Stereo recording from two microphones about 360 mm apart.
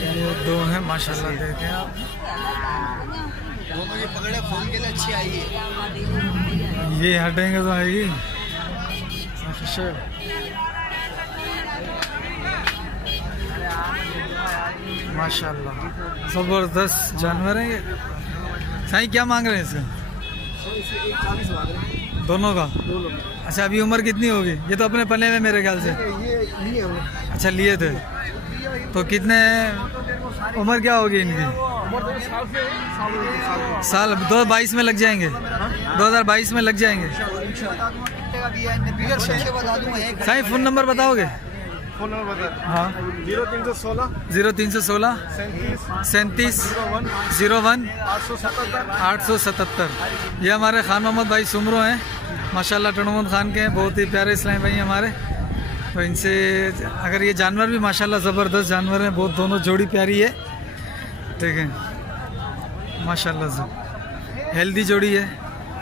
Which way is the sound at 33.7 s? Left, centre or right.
Centre.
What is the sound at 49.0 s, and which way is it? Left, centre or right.
Speech, centre.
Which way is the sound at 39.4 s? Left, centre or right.
Right.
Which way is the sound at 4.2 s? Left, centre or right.
Right.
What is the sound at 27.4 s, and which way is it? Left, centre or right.
A man's voice, centre.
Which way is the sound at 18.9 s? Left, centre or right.
Centre.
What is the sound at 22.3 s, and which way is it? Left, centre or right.
A man's voice, centre.